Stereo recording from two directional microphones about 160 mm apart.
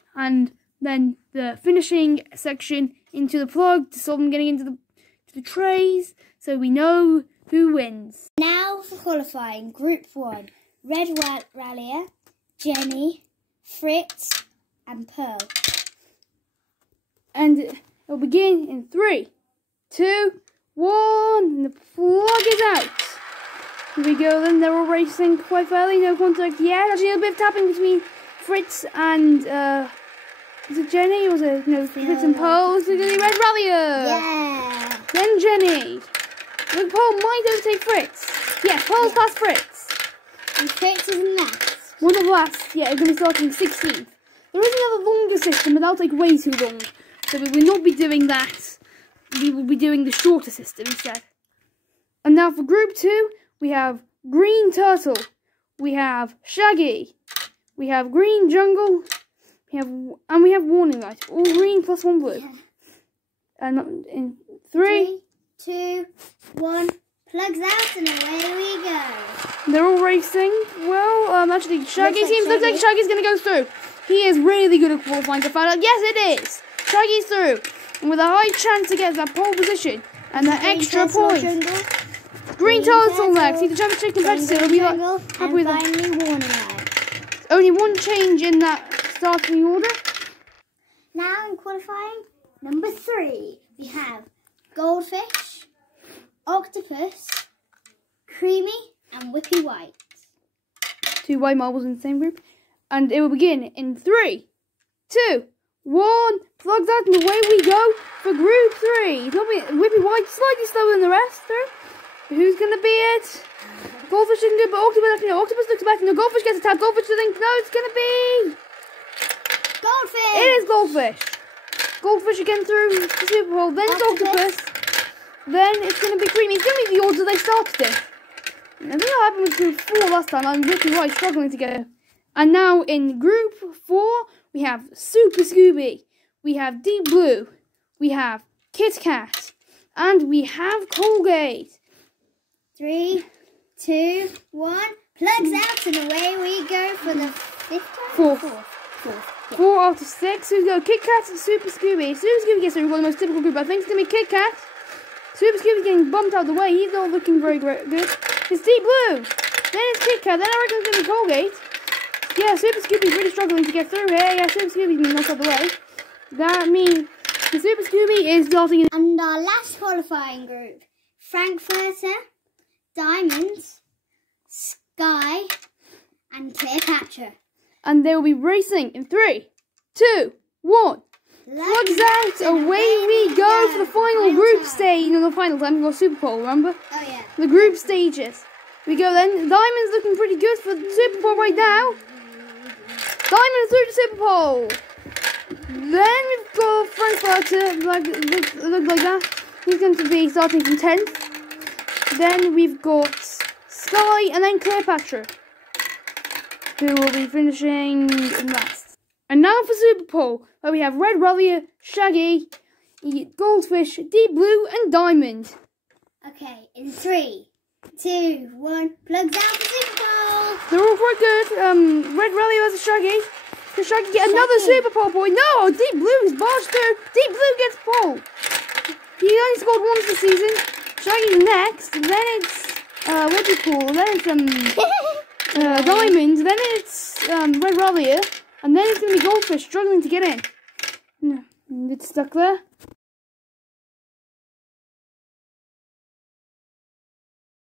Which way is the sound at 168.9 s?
25° right (ahead or behind).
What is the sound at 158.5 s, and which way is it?
Speech, 5° left (ahead or behind).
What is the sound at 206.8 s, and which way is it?
Speech, 15° left (ahead or behind).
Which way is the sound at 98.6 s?
30° right (ahead or behind).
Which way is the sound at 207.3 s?
Centre (ahead or behind).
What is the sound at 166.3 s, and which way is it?
Speech, 5° left (ahead or behind).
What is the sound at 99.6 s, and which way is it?
Speech, 45° right (ahead or behind).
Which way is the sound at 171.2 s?
40° right (ahead or behind).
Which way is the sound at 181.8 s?
5° right (ahead or behind).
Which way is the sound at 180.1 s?
Centre (ahead or behind).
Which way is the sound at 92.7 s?
15° right (ahead or behind).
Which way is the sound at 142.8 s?
50° right (ahead or behind).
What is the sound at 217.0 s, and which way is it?
A child's voice, 45° right (ahead or behind).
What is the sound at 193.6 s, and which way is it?
A woman's voice, 5° right (ahead or behind).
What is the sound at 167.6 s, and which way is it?
Speech, 10° right (ahead or behind).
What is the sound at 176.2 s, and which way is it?
A child's voice, 40° right (ahead or behind).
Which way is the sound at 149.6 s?
Centre (ahead or behind).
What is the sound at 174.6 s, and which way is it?
Child singing, 40° right (ahead or behind).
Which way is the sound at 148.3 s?
10° right (ahead or behind).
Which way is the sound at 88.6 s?
Centre (ahead or behind).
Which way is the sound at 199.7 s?
Centre (ahead or behind).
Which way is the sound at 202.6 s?
Centre (ahead or behind).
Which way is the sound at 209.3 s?
Centre (ahead or behind).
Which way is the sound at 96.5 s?
30° right (ahead or behind).